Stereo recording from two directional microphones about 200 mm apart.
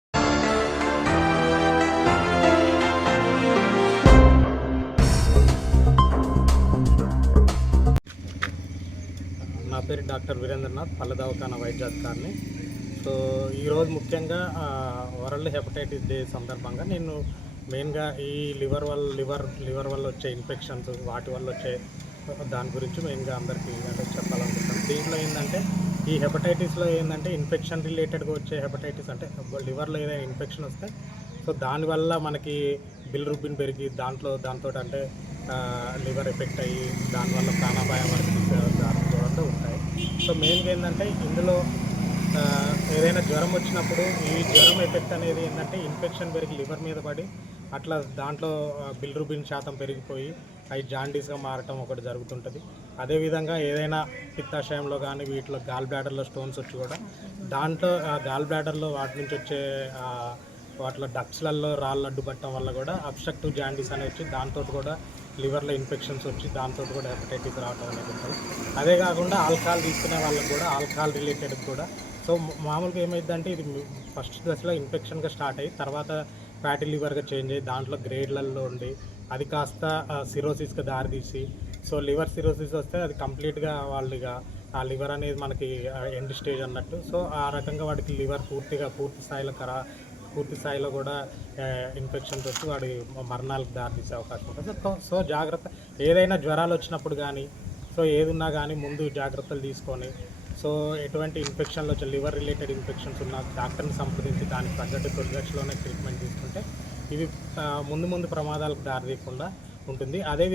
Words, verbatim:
నా పేరు డాక్టర్ వీరేంద్రనాథ్, పల్లె దవాఖానా వైద్యాధికారిని. సో ఈరోజు ముఖ్యంగా వరల్డ్ హెపటైటిస్ డే సందర్భంగా నేను మెయిన్గా ఈ లివర్ వల్ల లివర్ లివర్ వల్ల వచ్చే ఇన్ఫెక్షన్స్, వాటి వల్ల వచ్చే దాని గురించి మెయిన్గా అందరికీ అంటే చెప్పాలనుకుంటున్నాను. దీంట్లో ఏంటంటే ఈ హెపటైటిస్లో ఏంటంటే ఇన్ఫెక్షన్ రిలేటెడ్గా వచ్చే హెపటైటిస్ అంటే లివర్లో ఏదైనా ఇన్ఫెక్షన్ వస్తే సో దానివల్ల మనకి బిలిరూబిన్ పెరిగి దాంట్లో దాంతో అంటే లివర్ ఎఫెక్ట్ అయ్యి దానివల్ల ప్రాణాపాయం వరకు దాంట్లో ఉంటాయి. సో మెయిన్గా ఏంటంటే ఇందులో ఏదైనా జ్వరం వచ్చినప్పుడు ఈ జ్వరం ఎఫెక్ట్ అనేది ఏంటంటే ఇన్ఫెక్షన్ పెరిగి లివర్ మీద పడి అట్లా దాంట్లో బిలిరూబిన్ శాతం పెరిగిపోయి అవి జాండీస్గా మారటం ఒకటి జరుగుతుంటుంది. అదేవిధంగా ఏదైనా పిత్తాశయంలో కానీ వీటిలో గాల్ బ్లాడర్లో స్టోన్స్ వచ్చి కూడా దాంట్లో గాల్ బ్లాడర్లో వాటి నుంచి వచ్చే వాటిలో డక్స్లలో రాళ్ళు అడ్డుపట్టడం వల్ల కూడా అబ్స్ట్రక్టివ్ జాండీస్ అనేది వచ్చి దాంతో కూడా లివర్లో ఇన్ఫెక్షన్స్ వచ్చి దాంతో కూడా హెపటైటిస్ రావడం అనేది ఉంటుంది. అదే కాకుండా ఆల్కహాల్ తీసుకునే వాళ్ళకి కూడా ఆల్కహాల్ రిలేటెడ్ కూడా సో మామూలుగా ఏమైందంటే ఇది ఫస్ట్ దశలో ఇన్ఫెక్షన్గా స్టార్ట్ అయ్యి తర్వాత ఫ్యాటీ లివర్గా చేంజ్ అయ్యి దాంట్లో గ్రేడ్లలో ఉండి అది కాస్త సిరోసిస్కి దారితీసి సో లివర్ సిరోసిస్ వస్తే అది కంప్లీట్గా వాళ్ళుగా ఆ లివర్ అనేది మనకి ఎండ్ స్టేజ్ అన్నట్టు. సో ఆ రకంగా వాడికి లివర్ పూర్తిగా పూర్తి స్థాయిలో కరా పూర్తి స్థాయిలో కూడా ఇన్ఫెక్షన్స్ వచ్చి వాడి మరణాలకు దారితీసే అవకాశం ఉంటుంది. సో సో జాగ్రత్త ఏదైనా జ్వరాలు వచ్చినప్పుడు కానీ సో ఏదున్నా కానీ ముందు జాగ్రత్తలు తీసుకొని సో ఎటువంటి ఇన్ఫెక్షన్లు వచ్చే లివర్ రిలేటెడ్ ఇన్ఫెక్షన్స్ ఉన్న డాక్టర్ని సంప్రదించి దానికి తగ్గట్టు తొలి దశలోనే ట్రీట్మెంట్ తీసుకుంటే ఇవి ముందు ముందు ప్రమాదాలకు దారితీయకుండా ఉంటుంది. అదే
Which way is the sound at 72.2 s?
10° left (ahead or behind).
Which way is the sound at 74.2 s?
5° left (ahead or behind).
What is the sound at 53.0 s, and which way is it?
A man's voice, 5° left (ahead or behind).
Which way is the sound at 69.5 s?
40° left (ahead or behind).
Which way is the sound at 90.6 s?
5° left (ahead or behind).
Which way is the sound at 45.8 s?
Centre (ahead or behind).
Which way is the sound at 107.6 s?
5° left (ahead or behind).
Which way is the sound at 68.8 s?
5° left (ahead or behind).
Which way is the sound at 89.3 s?
5° left (ahead or behind).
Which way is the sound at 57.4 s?
5° left (ahead or behind).